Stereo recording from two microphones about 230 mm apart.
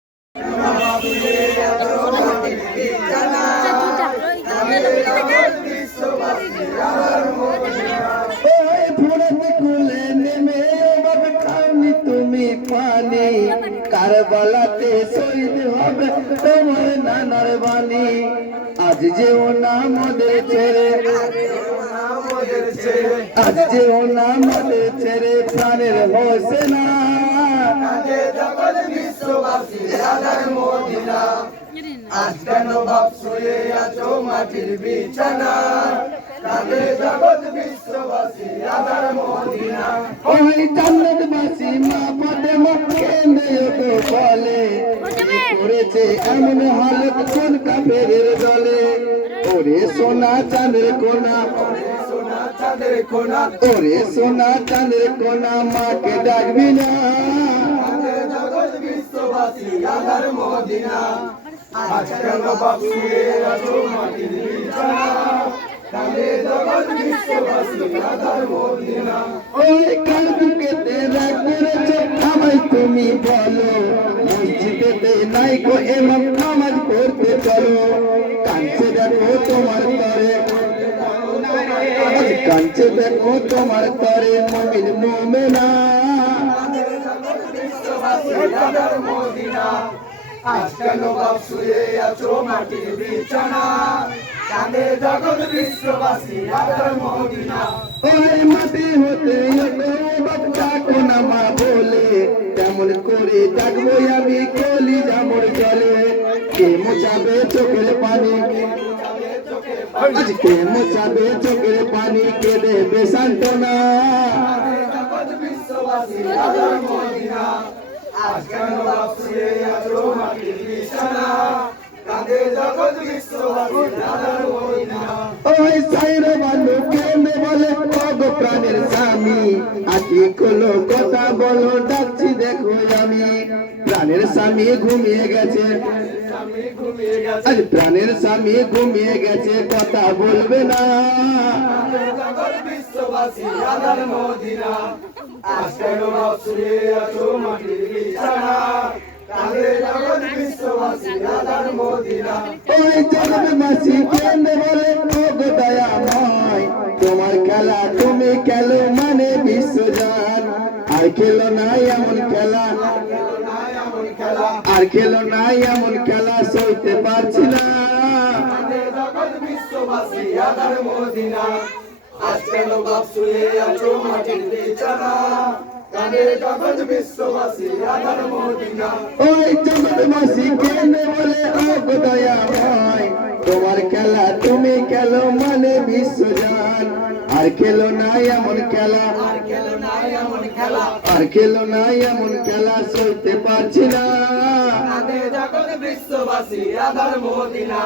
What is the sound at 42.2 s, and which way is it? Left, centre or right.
Speech, right.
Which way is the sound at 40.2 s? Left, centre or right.
Right.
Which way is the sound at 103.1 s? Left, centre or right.
Right.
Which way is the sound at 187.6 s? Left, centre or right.
Right.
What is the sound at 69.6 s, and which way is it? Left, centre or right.
Speech, right.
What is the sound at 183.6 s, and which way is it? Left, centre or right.
Music, right.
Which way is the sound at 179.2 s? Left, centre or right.
Right.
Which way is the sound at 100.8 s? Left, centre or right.
Right.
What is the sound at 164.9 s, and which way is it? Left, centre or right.
Speech, right.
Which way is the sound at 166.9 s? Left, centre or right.
Right.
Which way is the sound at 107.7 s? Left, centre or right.
Right.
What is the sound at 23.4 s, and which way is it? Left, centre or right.
A man's voice, right.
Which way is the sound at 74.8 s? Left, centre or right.
Right.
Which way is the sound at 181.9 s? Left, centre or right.
Right.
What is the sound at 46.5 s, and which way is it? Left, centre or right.
Speech, right.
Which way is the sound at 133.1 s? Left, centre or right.
Right.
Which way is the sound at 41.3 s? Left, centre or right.
Right.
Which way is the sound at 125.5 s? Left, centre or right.
Right.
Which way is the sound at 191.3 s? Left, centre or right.
Right.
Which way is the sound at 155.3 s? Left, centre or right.
Right.